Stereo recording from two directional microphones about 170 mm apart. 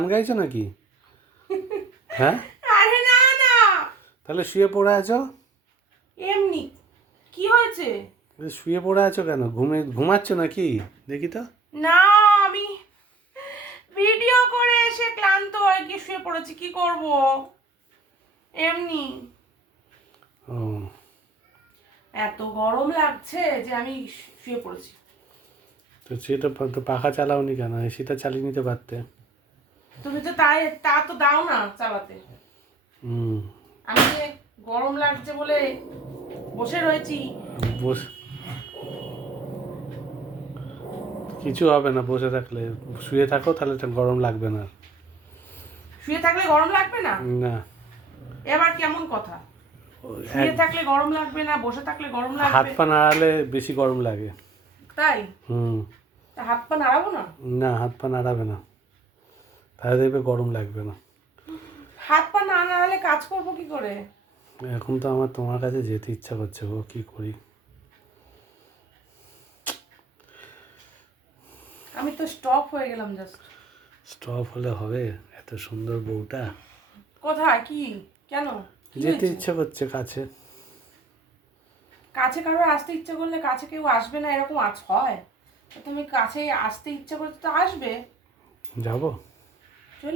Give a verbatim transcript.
গাইছো নাকি? হ্যাঁ আরে না না, তাহলে শুয়ে পড়ে আছো এমনি? কি হয়েছে? শুয়ে পড়ে আছো কেন? ঘুমে ঘুমাচ্ছ নাকি? দেখি তো। না আমি ভিডিও করে এসে ক্লান্ত হয়ে গিয়ে শুয়ে পড়েছি, কি করব এমনি। ও এত গরম লাগছে যে আমি শুয়ে পড়েছি। তো সেটা তো পাখা চালাওনি কেন? সেটা চালিয়ে নিতে পারতে। তুমি তো তাই তা তো দাও না চালাতে। হুম আমি গরম লাগছে বলে বসে রয়েছি। বস কিছু হবে না বসে থাকলে, শুয়ে থাকো তাহলে গরম লাগবে না। শুয়ে থাকলে গরম লাগবে না? না। এবার কেমন কথা? শুয়ে থাকলে গরম লাগবে না, বসে থাকলে গরম লাগবে? হাত পা নাড়ালে বেশি গরম লাগে। তাই? হুম হাত পা নাড়াবো না? না হাত পা নাড়াবে না, তাহলে দেখবে গরম লাগবে না। হাত পা না নাড়ালে কাজ করব কি করে? এখন তো আমার তোমার কাছে যেতে ইচ্ছা করছে, ও কি করি? আমি তো স্টপ হয়ে গেলাম জাস্ট। স্টপ হলে হবে? এত সুন্দর বউটা কোথায়? কি কেন যেতে ইচ্ছা করছে কাছে? কাছে কারো আসতে ইচ্ছা করলে কাছে কেউ আসবে না এরকম আজ হয়? তুমি কাছে আসতে ইচ্ছা করছো তো আসবে। যাবো।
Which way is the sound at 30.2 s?
15° left (ahead or behind).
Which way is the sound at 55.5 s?
15° left (ahead or behind).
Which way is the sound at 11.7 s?
10° left (ahead or behind).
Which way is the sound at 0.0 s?
10° left (ahead or behind).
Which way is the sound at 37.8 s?
10° left (ahead or behind).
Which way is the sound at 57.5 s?
15° left (ahead or behind).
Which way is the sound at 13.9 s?
5° left (ahead or behind).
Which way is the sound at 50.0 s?
10° left (ahead or behind).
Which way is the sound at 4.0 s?
10° left (ahead or behind).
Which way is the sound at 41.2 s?
5° left (ahead or behind).